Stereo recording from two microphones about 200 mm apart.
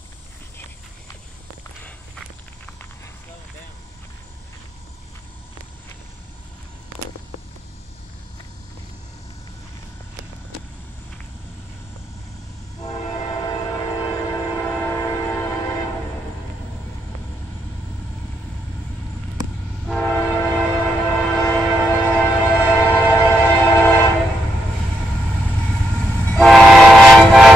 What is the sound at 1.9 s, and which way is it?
Walk, 5° left (ahead or behind).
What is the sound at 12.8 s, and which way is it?
Train, 25° left (ahead or behind).